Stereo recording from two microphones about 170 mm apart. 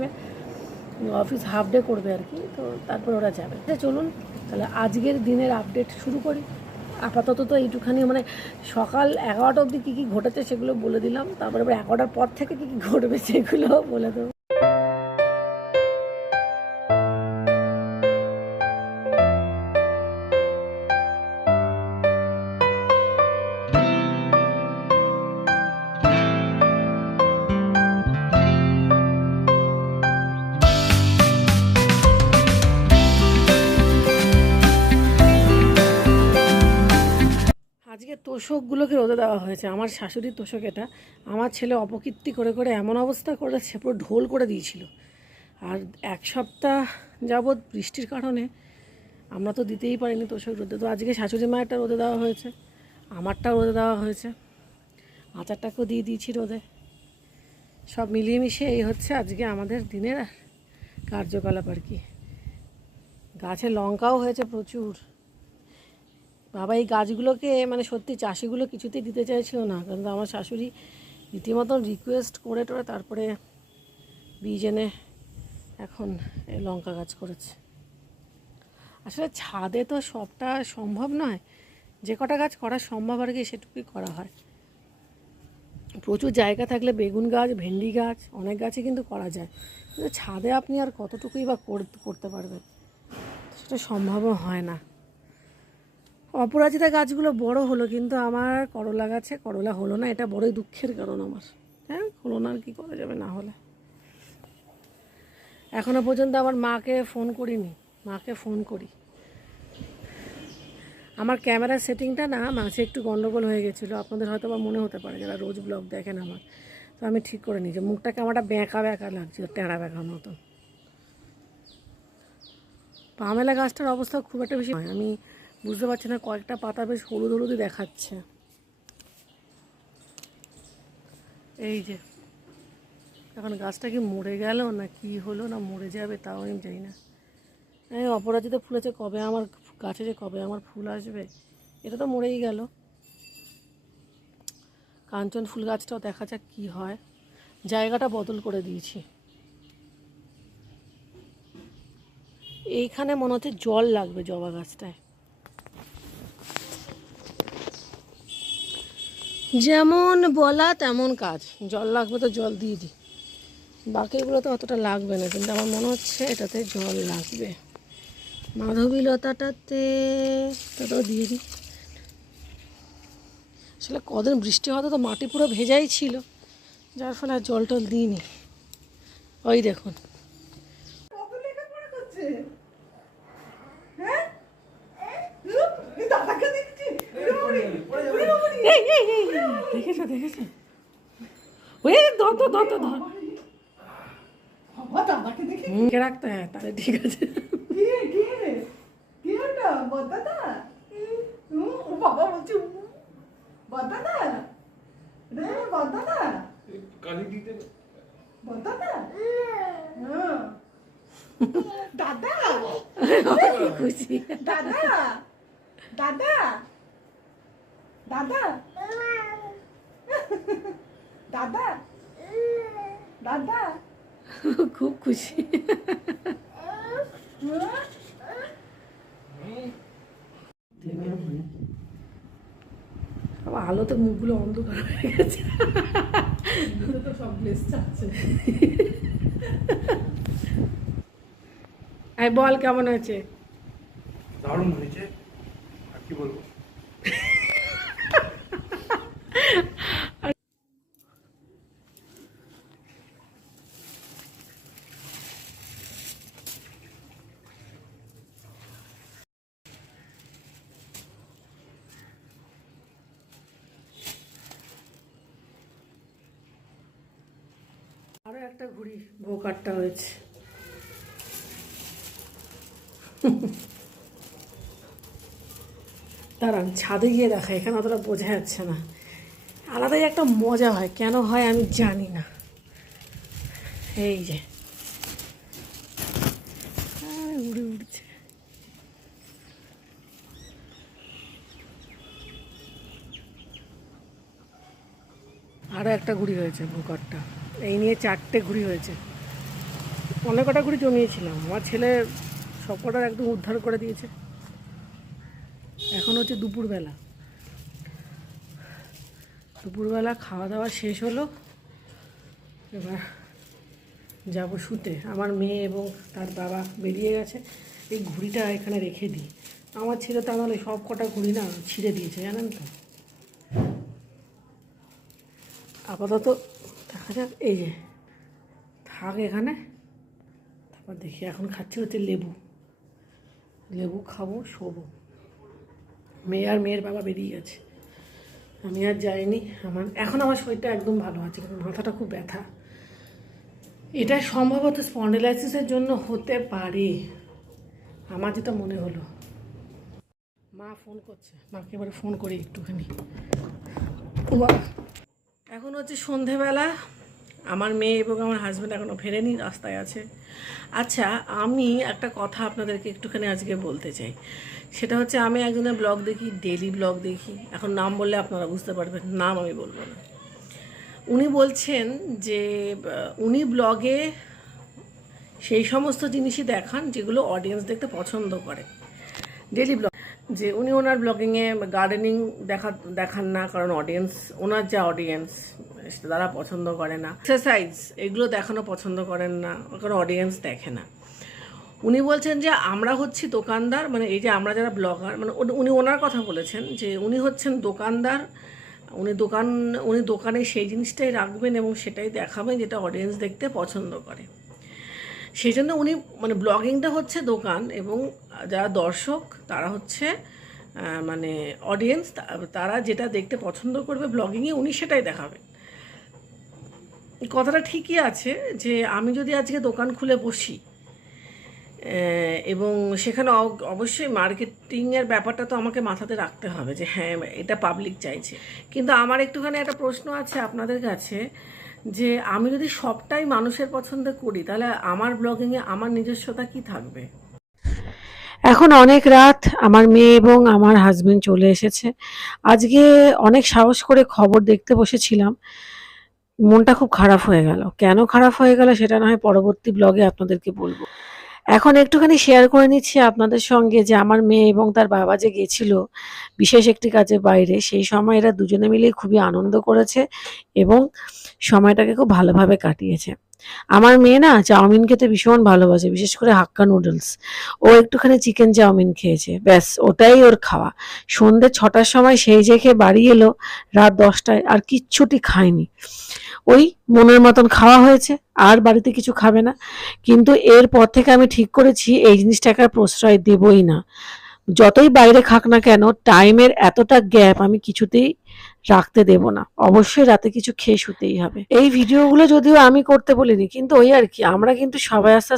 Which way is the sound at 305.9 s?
10° right (ahead or behind).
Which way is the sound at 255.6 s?
90° right.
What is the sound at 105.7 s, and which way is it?
Speech, centre (ahead or behind).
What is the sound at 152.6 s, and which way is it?
Speech, centre (ahead or behind).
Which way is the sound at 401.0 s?
10° right (ahead or behind).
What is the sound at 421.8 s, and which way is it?
Speech, 10° right (ahead or behind).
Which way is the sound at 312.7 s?
15° right (ahead or behind).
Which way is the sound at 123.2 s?
15° right (ahead or behind).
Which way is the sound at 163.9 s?
25° left (ahead or behind).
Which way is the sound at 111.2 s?
10° right (ahead or behind).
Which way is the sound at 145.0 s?
Centre (ahead or behind).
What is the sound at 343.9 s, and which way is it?
A woman's voice, centre (ahead or behind).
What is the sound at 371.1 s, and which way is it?
A man's voice, 10° right (ahead or behind).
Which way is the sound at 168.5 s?
5° left (ahead or behind).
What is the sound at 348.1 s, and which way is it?
A woman's voice, 10° right (ahead or behind).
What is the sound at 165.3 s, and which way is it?
Speech, 10° left (ahead or behind).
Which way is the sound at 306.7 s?
10° right (ahead or behind).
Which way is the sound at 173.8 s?
Centre (ahead or behind).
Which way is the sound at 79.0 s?
5° right (ahead or behind).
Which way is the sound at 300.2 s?
10° right (ahead or behind).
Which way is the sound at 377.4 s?
10° right (ahead or behind).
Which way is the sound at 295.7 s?
Centre (ahead or behind).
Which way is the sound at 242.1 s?
5° left (ahead or behind).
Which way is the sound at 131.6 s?
10° right (ahead or behind).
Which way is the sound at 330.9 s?
10° right (ahead or behind).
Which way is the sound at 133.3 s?
15° right (ahead or behind).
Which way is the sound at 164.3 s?
10° left (ahead or behind).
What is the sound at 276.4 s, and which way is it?
A woman's voice, 10° right (ahead or behind).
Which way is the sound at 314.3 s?
10° right (ahead or behind).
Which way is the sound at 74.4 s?
5° right (ahead or behind).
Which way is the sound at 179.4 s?
Centre (ahead or behind).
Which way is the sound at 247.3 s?
20° right (ahead or behind).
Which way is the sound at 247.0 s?
Centre (ahead or behind).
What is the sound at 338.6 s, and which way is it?
A woman's voice, 15° right (ahead or behind).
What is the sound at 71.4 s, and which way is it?
Speech, 5° right (ahead or behind).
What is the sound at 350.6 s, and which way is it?
Speech, 10° right (ahead or behind).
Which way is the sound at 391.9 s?
5° right (ahead or behind).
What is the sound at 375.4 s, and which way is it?
A man's voice, 10° right (ahead or behind).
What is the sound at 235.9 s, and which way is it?
Laughter, 10° right (ahead or behind).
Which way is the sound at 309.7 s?
5° right (ahead or behind).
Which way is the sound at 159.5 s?
5° right (ahead or behind).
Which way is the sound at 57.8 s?
5° right (ahead or behind).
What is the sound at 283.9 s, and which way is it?
Speech, 5° right (ahead or behind).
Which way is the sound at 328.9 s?
15° right (ahead or behind).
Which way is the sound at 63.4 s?
10° right (ahead or behind).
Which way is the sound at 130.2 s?
35° right (ahead or behind).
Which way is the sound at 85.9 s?
Centre (ahead or behind).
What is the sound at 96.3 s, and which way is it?
Speech, 15° right (ahead or behind).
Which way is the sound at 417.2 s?
10° right (ahead or behind).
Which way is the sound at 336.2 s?
15° right (ahead or behind).